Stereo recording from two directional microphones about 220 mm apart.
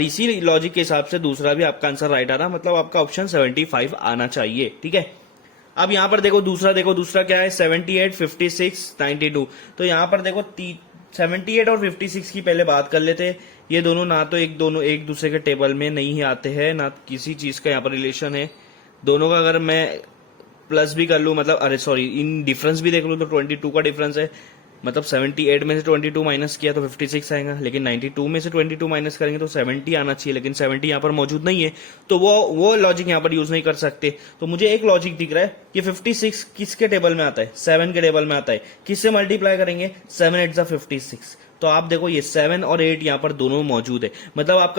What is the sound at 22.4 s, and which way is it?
Speech, 45° left (ahead or behind).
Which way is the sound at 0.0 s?
35° left (ahead or behind).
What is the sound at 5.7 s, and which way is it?
A man's voice, 55° left (ahead or behind).